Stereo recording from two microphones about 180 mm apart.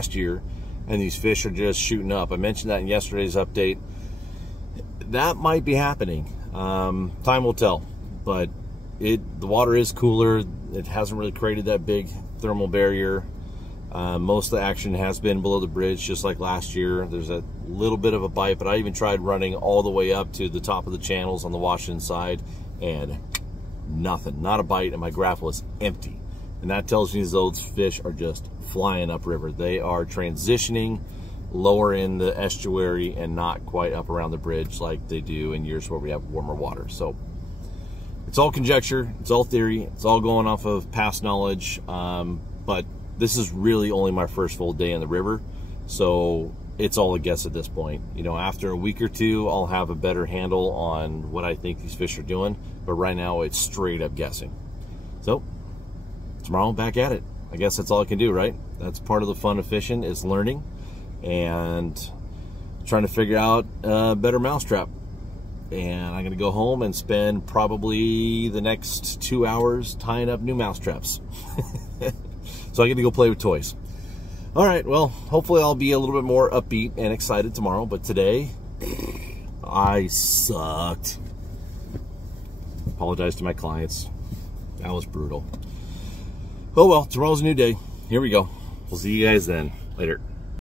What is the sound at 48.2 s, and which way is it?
Speech, centre (ahead or behind).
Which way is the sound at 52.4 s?
10° left (ahead or behind).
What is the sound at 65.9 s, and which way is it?
Speech, centre (ahead or behind).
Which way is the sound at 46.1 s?
5° left (ahead or behind).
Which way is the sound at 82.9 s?
10° left (ahead or behind).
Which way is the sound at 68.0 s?
40° left (ahead or behind).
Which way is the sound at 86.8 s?
Centre (ahead or behind).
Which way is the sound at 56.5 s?
5° left (ahead or behind).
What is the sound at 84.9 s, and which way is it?
Speech, centre (ahead or behind).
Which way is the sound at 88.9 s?
5° left (ahead or behind).